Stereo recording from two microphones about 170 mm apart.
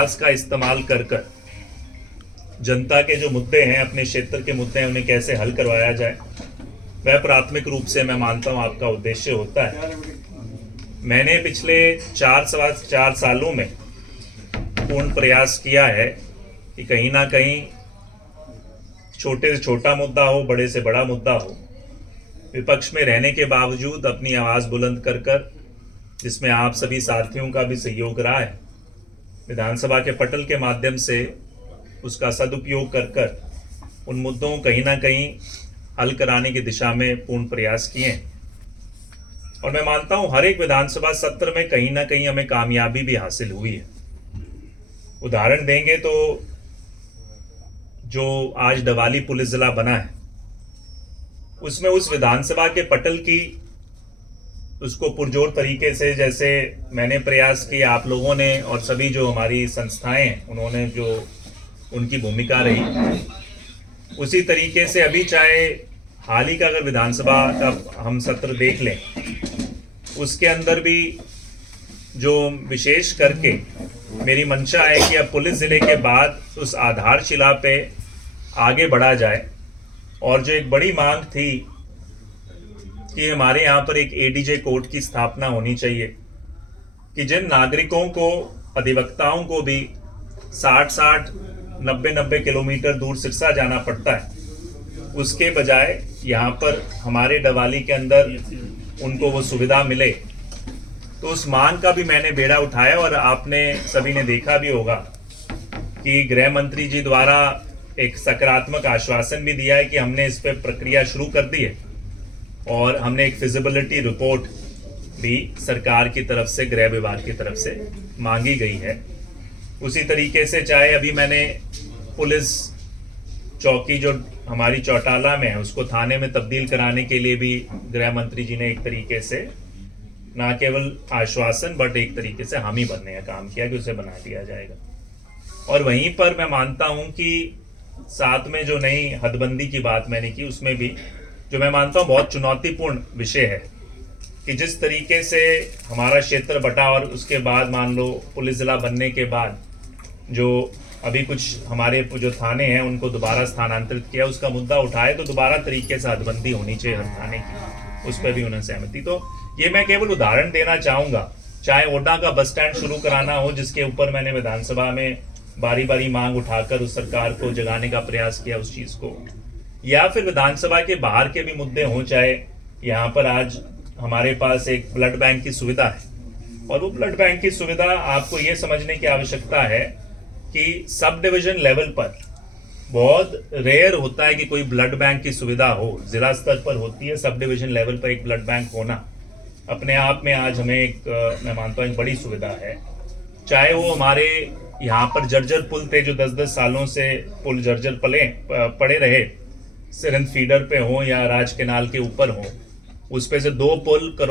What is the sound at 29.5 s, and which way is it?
A man's voice, 20° right (ahead or behind).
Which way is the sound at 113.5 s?
20° right (ahead or behind).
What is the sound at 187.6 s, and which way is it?
A man's voice, 20° right (ahead or behind).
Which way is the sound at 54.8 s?
20° right (ahead or behind).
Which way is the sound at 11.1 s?
20° right (ahead or behind).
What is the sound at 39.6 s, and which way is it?
A man's voice, 20° right (ahead or behind).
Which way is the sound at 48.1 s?
25° right (ahead or behind).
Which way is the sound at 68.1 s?
20° right (ahead or behind).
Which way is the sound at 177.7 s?
20° right (ahead or behind).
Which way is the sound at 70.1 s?
20° right (ahead or behind).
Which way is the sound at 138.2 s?
20° right (ahead or behind).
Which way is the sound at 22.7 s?
20° right (ahead or behind).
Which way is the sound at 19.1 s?
20° right (ahead or behind).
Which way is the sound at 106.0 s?
20° right (ahead or behind).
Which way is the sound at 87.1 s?
25° right (ahead or behind).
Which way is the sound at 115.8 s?
20° right (ahead or behind).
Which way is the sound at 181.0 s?
20° right (ahead or behind).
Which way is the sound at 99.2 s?
20° right (ahead or behind).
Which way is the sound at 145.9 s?
20° right (ahead or behind).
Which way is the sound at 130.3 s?
20° right (ahead or behind).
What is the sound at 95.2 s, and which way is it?
Speech, 20° right (ahead or behind).